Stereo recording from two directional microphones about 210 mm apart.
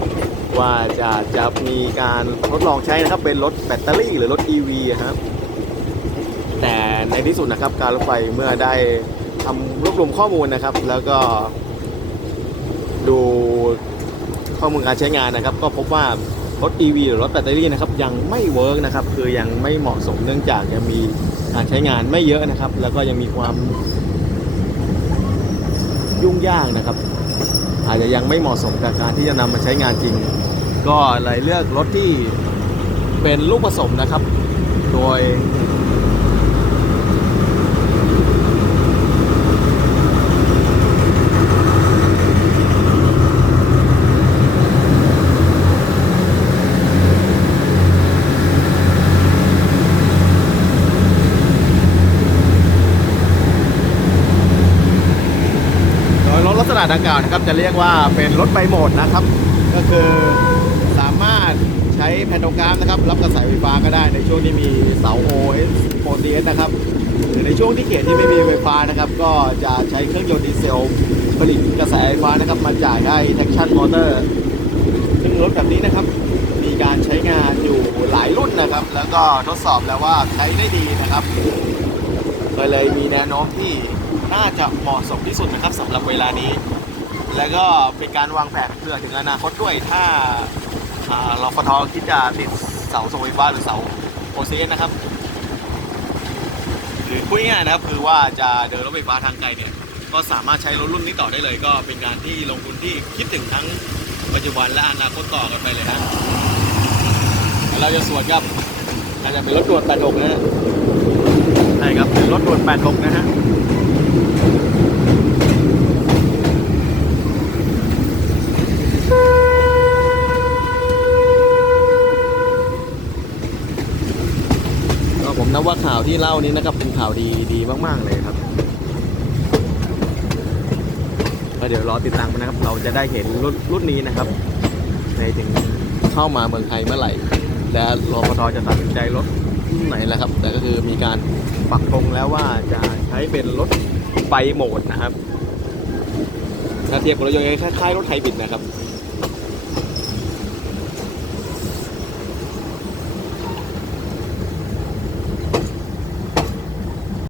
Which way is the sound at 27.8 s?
20° right (ahead or behind).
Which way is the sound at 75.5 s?
30° right (ahead or behind).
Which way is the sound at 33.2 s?
25° left (ahead or behind).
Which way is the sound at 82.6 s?
25° right (ahead or behind).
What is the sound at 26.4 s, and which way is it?
Speech, 25° right (ahead or behind).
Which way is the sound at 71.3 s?
25° right (ahead or behind).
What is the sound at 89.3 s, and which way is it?
Speech, 25° right (ahead or behind).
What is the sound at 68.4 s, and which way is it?
Speech, 30° right (ahead or behind).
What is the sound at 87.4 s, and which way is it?
Speech, 30° right (ahead or behind).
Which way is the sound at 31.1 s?
15° left (ahead or behind).